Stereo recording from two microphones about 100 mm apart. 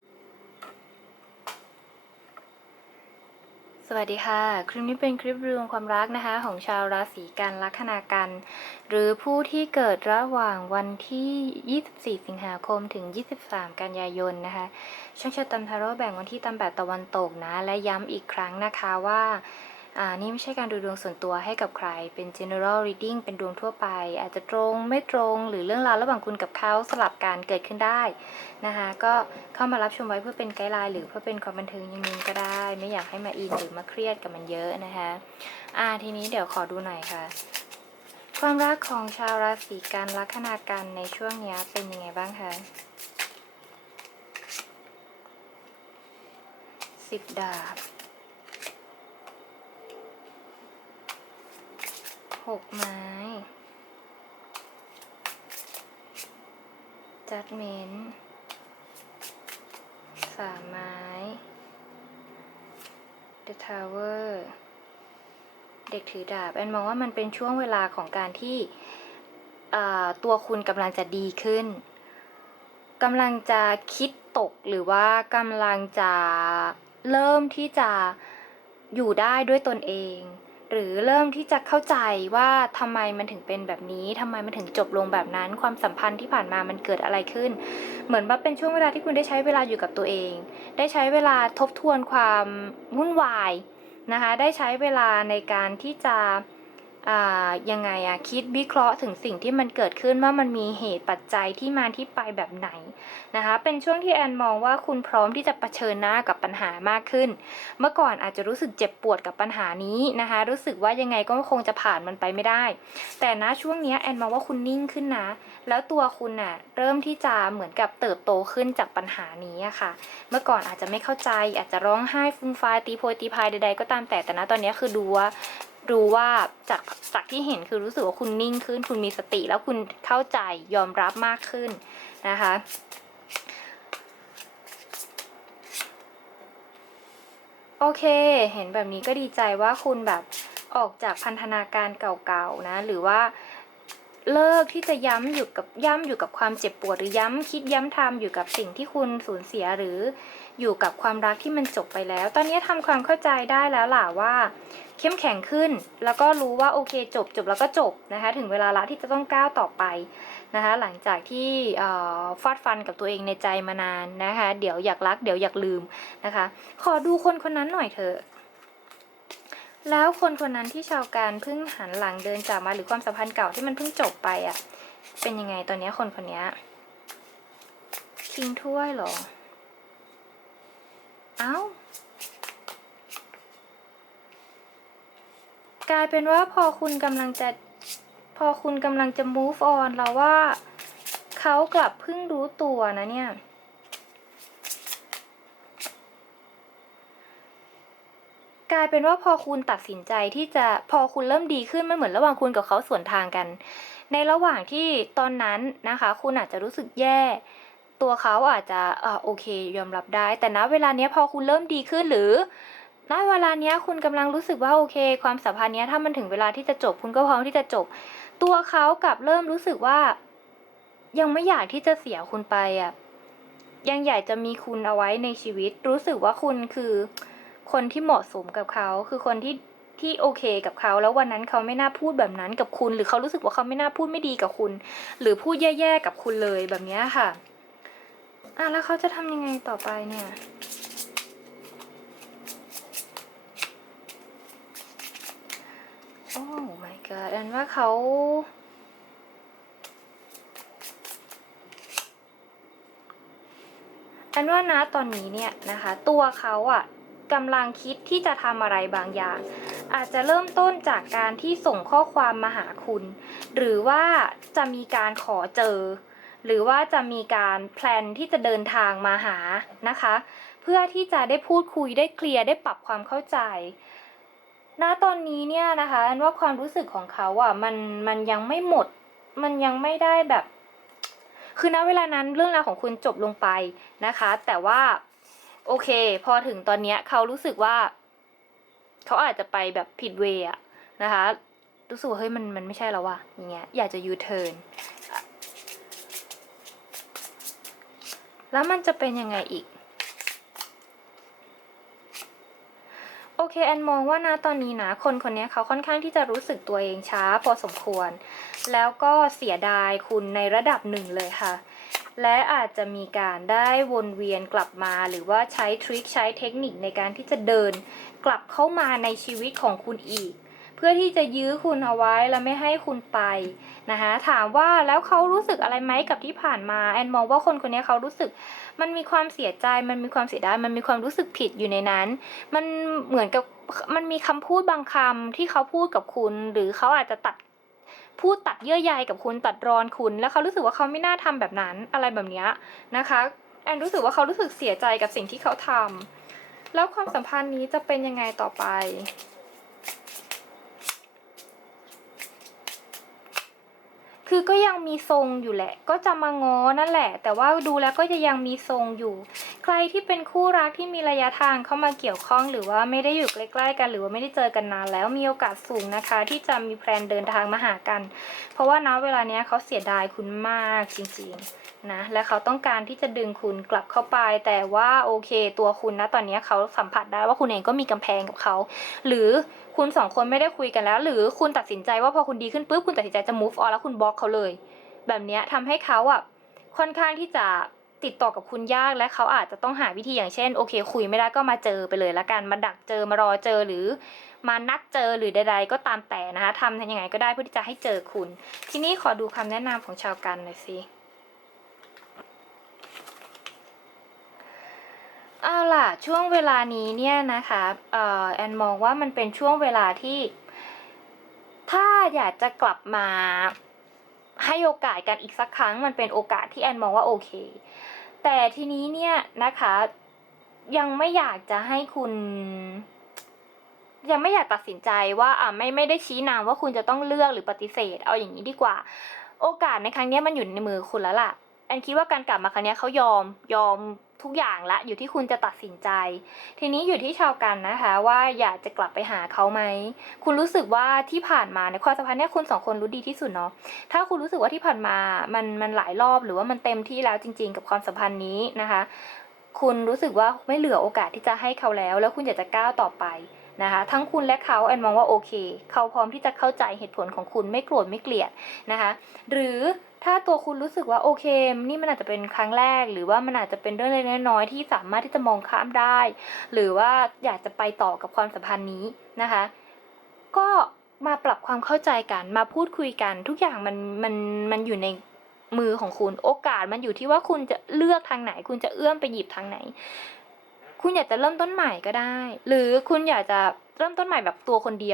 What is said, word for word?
สวัสดีค่ะคลิปนี้เป็นคลิปรวมความรักนะคะของชาวราศีกันลัคนากันหรือผู้ที่เกิดระหว่างวันที่ยี่สิบสี่สิงหาคมถึงยี่สิบสามกันยายนนะคะช่างชะตาทาโร่แบ่งวันที่ตามแบบตะวันตกนะและย้ำอีกครั้งนะคะว่าอ่านี่ไม่ใช่การดูดวงส่วนตัวให้กับใครเป็น general reading เป็นดวงทั่วไปอาจจะตรงไม่ตรงหรือเรื่องราวระหว่างคุณกับเขาสลับกันเกิดขึ้นได้นะคะก็เข้ามารับชมไว้เพื่อเป็นไกด์ไลน์หรือเพื่อเป็นความบันเทิงอย่างนึงก็ได้ไม่อยากให้มาอินหรือมาเครียดกับมันเยอะนะคะอ่าทีนี้เดี๋ยวขอดูหน่อยค่ะความรักของชาวราศีกันลัคนากันในช่วงนี้เป็นยังไงบ้างคะสิบดาบหกไม้ Judgment สามไม้ The Tower เด็กถือดาบแอนมองว่ามันเป็นช่วงเวลาของการที่ตัวคุณกำลังจะดีขึ้นกำลังจะคิดตกหรือว่ากำลังจะเริ่มที่จะอยู่ได้ด้วยตนเองหรือเริ่มที่จะเข้าใจว่าทำไมมันถึงเป็นแบบนี้ทำไมมันถึงจบลงแบบนั้นความสัมพันธ์ที่ผ่านมามันเกิดอะไรขึ้นเหมือนว่าเป็นช่วงเวลาที่คุณได้ใช้เวลาอยู่กับตัวเองได้ใช้เวลาทบทวนความวุ่นวายนะคะได้ใช้เวลาในการที่จะอ่ายังไงอะคิดวิเคราะห์ถึงสิ่งที่มันเกิดขึ้นว่ามันมีเหตุปัจจัยที่มาที่ไปแบบไหนนะคะเป็นช่วงที่แอนมองว่าคุณพร้อมที่จะเผชิญหน้ากับปัญหามากขึ้นเมื่อก่อนอาจจะรู้สึกเจ็บปวดกับปัญหานี้นะคะรู้สึกว่ายังไงก็คงจะผ่านมันไปไม่ได้แต่ณช่วงนี้แอนมองว่าคุณนิ่งขึ้นนะแล้วตัวคุณน่ะเริ่มที่จะเหมือนกับเติบโตขึ้นจากปัญหานี้อะค่ะเมื่อก่อนอาจจะไม่เข้าใจอาจจะร้องไห้ฟูมฟายตีโพยตีพายใดๆก็ตามแต่แต่ณตอนนี้คือดูว่ารู้ว่าจากจากที่เห็นคือรู้สึกว่าคุณนิ่งขึ้นคุณมีสติแล้วคุณเข้าใจยอมรับมากขึ้นนะคะโอเคเห็นแบบนี้ก็ดีใจว่าคุณแบบออกจากพันธนาการเก่าๆนะหรือว่าเลิกที่จะย้ำอยู่กับย้ำอยู่กับความเจ็บปวดหรือย้ำคิดย้ำทำอยู่กับสิ่งที่คุณสูญเสียหรืออยู่กับความรักที่มันจบไปแล้วตอนนี้ทำความเข้าใจได้แล้วล่ะว่าเข้มแข็งขึ้นแล้วก็รู้ว่าโอเคจบจบแล้วก็จบนะคะถึงเวลาละที่จะต้องก้าวต่อไปนะคะหลังจากที่ฟาดฟันกับตัวเองในใจมานานนะคะเดี๋ยวอยากรักเดี๋ยวอยากลืมนะคะขอดูคนคนนั้นหน่อยเถอะแล้วคนคนนั้นที่ชาวการเพิ่งหันหลังเดินจากมาหรือความสัมพันธ์เก่าที่มันเพิ่งจบไปอ่ะเป็นยังไงตอนนี้คนคนนี้คิงถ้วยเหรอเอ้ากลายเป็นว่าพอคุณกำลังจะพอคุณกำลังจะ move on แล้วว่าเขากลับเพิ่งรู้ตัวนะเนี่ยกลายเป็นว่าพอคุณตัดสินใจที่จะพอคุณเริ่มดีขึ้นมันเหมือนระหว่างคุณกับเขาสวนทางกันในระหว่างที่ตอนนั้นนะคะคุณอาจจะรู้สึกแย่ตัวเขาอาจจะอ่าโอเคยอมรับได้แต่ณเวลาเนี้ยพอคุณเริ่มดีขึ้นหรือณเวลาเนี้ยคุณกำลังรู้สึกว่าโอเคความสัมพันธ์เนี้ยถ้ามันถึงเวลาที่จะจบคุณก็พร้อมที่จะจบตัวเขากลับเริ่มรู้สึกว่ายังไม่อยากที่จะเสียคุณไปอ่ะยังอยากจะมีคุณเอาไว้ในชีวิตรู้สึกว่าคุณคือคนที่เหมาะสมกับเขาคือคนที่ที่โอเคกับเขาแล้ววันนั้นเขาไม่น่าพูดแบบนั้นกับคุณหรือเขารู้สึกว่าเขาไม่น่าพูดไม่ดีกับคุณหรือพูดแย่ๆกับคุณเลยแบบนี้ค่ะอ่ะแล้วเขาจะทำยังไงต่อไปเนี่ยโอ้ my god อันว่าเขา อันว่านะตอนนี้เนี่ยนะคะตัวเขาอ่ะกำลังคิดที่จะทำอะไรบางอย่างอาจจะเริ่มต้นจากการที่ส่งข้อความมาหาคุณหรือว่าจะมีการขอเจอหรือว่าจะมีการแพลนที่จะเดินทางมาหานะคะเพื่อที่จะได้พูดคุยได้เคลียร์ได้ปรับความเข้าใจณตอนนี้เนี่ยนะคะอันว่าความรู้สึกของเขาอ่ะมันมันยังไม่หมดมันยังไม่ได้แบบคือณเวลานั้นเรื่องราวของคุณจบลงไปนะคะแต่ว่าโอเคพอถึงตอนนี้เขารู้สึกว่าเขาอาจจะไปแบบผิดเวย์อะนะคะรู้สึกว่าเฮ้ยมันมันไม่ใช่แล้วว่ะอย่างเงี้ยอยากจะยูเทิร์นแล้วมันจะเป็นยังไงอีกโอเคแอนมองว่านะตอนนี้นะคนคนนี้เขาค่อนข้างที่จะรู้สึกตัวเองช้าพอสมควรแล้วก็เสียดายคุณในระดับหนึ่งเลยค่ะและอาจจะมีการได้วนเวียนกลับมาหรือว่าใช้ทริคใช้เทคนิคในการที่จะเดินกลับเข้ามาในชีวิตของคุณอีกเพื่อที่จะยื้อคุณเอาไว้และไม่ให้คุณไปนะคะถามว่าแล้วเขารู้สึกอะไรไหมกับที่ผ่านมาแอนมองว่าคนคนนี้เขารู้สึกมันมีความเสียใจมันมีความเสียดายมันมีความรู้สึกผิดอยู่ในนั้นมันเหมือนกับมันมีคำพูดบางคำที่เขาพูดกับคุณหรือเขาอาจจะตัดพูดตัดเยื่อใยกับคุณตัดรอนคุณแล้วเขารู้สึกว่าเขาไม่น่าทำแบบนั้นอะไรแบบนี้นะคะแอนรู้สึกว่าเขารู้สึกเสียใจกับสิ่งที่เขาทำแล้วความสัมพันธ์นี้จะเป็นยังไงต่อไปคือก็ยังมีทรงอยู่แหละก็จะมาง้อนั่นแหละแต่ว่าดูแล้วก็จะยังมีทรงอยู่ใครที่เป็นคู่รักที่มีระยะทางเข้ามาเกี่ยวข้องหรือว่าไม่ได้อยู่ใกล้ๆกันหรือว่าไม่ได้เจอกันนานแล้วมีโอกาสสูงนะคะที่จะมีแพลนเดินทางมาหากันเพราะว่าณเวลาเนี้ยเขาเสียดายคุณมากจริงๆนะและเขาต้องการที่จะดึงคุณกลับเข้าไปแต่ว่าโอเคตัวคุณนะตอนนี้เขาสัมผัสได้ว่าคุณเองก็มีกำแพงกับเขาหรือคุณสองคนไม่ได้คุยกันแล้วหรือคุณตัดสินใจว่าพอคุณดีขึ้นปุ๊บคุณตัดสินใจจะ move on แล้วคุณบล็อกเขาเลยแบบนี้ทำให้เขาอ่ะค่อนข้างที่จะติดต่อกับคุณยากและเขาอาจจะต้องหาวิธีอย่างเช่นโอเคคุยไม่ได้ก็มาเจอไปเลยละกันมาดักเจอมารอเจอหรือมานัดเจอหรือใดๆก็ตามแต่นะคะทำยังไงก็ได้เพื่อที่จะให้เจอคุณทีนี้ขอดูคำแนะนำของชาวกันหน่อยสิเอาล่ะช่วงเวลานี้เนี่ยนะคะเอ่อแอนมองว่ามันเป็นช่วงเวลาที่ถ้าอยากจะกลับมาให้โอกาสกันอีกสักครั้งมันเป็นโอกาสที่แอนมองว่าโอเคแต่ทีนี้เนี่ยนะคะยังไม่อยากจะให้คุณยังไม่อยากตัดสินใจว่าอ่ะไม่ไม่ได้ชี้นำว่าคุณจะต้องเลือกหรือปฏิเสธเอาอย่างนี้ดีกว่าโอกาสในครั้งนี้มันอยู่ในมือคุณแล้วล่ะแอนคิดว่าการกลับมาครั้งนี้เขายอมยอมทุกอย่างละอยู่ที่คุณจะตัดสินใจทีนี้อยู่ที่ชาวกันนะคะว่าอยากจะกลับไปหาเขาไหมคุณรู้สึกว่าที่ผ่านมาในความสัมพันธ์เนี่ยคุณสองคนรู้ดีที่สุดเนาะถ้าคุณรู้สึกว่าที่ผ่านมามันมันหลายรอบหรือว่ามันเต็มที่แล้วจริงๆกับความสัมพันธ์นี้นะคะคุณรู้สึกว่าไม่เหลือโอกาสที่จะให้เขาแล้วแล้วคุณอยากจะก้าวต่อไปนะคะทั้งคุณและเขาแอนมองว่าโอเคเขาพร้อมที่จะเข้าใจเหตุผลของคุณไม่โกรธไม่เกลียดนะคะหรือถ้าตัวคุณรู้สึกว่าโอเคนี่มันอาจจะเป็นครั้งแรกหรือว่ามันอาจจะเป็นเรื่องเล็กน้อยที่สามารถที่จะมองข้ามได้หรือว่าอยากจะไปต่อกับความสัมพันธ์นี้นะคะก็มาปรับความเข้าใจกันมาพูดคุยกันทุกอย่างมันมันมันอยู่ในมือของคุณโอกาสมันอยู่ที่ว่าคุณจะเลือกทางไหนคุณจะเอื้อมไปหยิบทางไหนคุณอยากจะเริ่มต้นใหม่ก็ได้หรือคุณอยากจะเริ่มต้นใหม่แบบตัวคนเดียว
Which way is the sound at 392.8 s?
25° right (ahead or behind).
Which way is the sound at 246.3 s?
Centre (ahead or behind).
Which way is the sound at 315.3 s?
25° right (ahead or behind).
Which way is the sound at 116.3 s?
30° left (ahead or behind).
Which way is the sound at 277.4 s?
35° right (ahead or behind).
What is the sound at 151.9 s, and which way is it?
Speech, 25° right (ahead or behind).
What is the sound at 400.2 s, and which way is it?
A woman's voice, 25° right (ahead or behind).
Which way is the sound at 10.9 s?
30° right (ahead or behind).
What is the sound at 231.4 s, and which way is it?
Speech, 25° right (ahead or behind).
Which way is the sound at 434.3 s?
25° right (ahead or behind).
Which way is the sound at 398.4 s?
30° right (ahead or behind).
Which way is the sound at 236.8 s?
30° right (ahead or behind).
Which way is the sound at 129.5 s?
15° left (ahead or behind).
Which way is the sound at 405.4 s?
25° right (ahead or behind).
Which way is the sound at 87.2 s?
25° right (ahead or behind).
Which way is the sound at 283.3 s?
25° right (ahead or behind).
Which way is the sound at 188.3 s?
20° right (ahead or behind).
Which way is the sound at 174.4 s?
25° right (ahead or behind).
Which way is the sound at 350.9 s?
Centre (ahead or behind).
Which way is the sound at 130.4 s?
25° left (ahead or behind).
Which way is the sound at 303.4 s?
25° right (ahead or behind).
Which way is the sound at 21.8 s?
20° left (ahead or behind).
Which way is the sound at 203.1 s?
25° right (ahead or behind).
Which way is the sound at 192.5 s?
25° right (ahead or behind).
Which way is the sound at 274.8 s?
30° right (ahead or behind).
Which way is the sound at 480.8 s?
25° right (ahead or behind).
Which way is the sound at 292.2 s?
30° left (ahead or behind).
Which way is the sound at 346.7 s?
25° right (ahead or behind).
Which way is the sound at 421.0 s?
35° right (ahead or behind).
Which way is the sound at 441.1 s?
30° right (ahead or behind).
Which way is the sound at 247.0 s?
25° right (ahead or behind).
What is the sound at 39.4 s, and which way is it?
Speech, 25° right (ahead or behind).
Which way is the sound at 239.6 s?
15° right (ahead or behind).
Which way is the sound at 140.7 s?
25° right (ahead or behind).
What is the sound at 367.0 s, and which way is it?
Speech, 30° right (ahead or behind).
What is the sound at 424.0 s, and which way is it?
A woman's voice, 30° right (ahead or behind).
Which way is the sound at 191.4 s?
25° right (ahead or behind).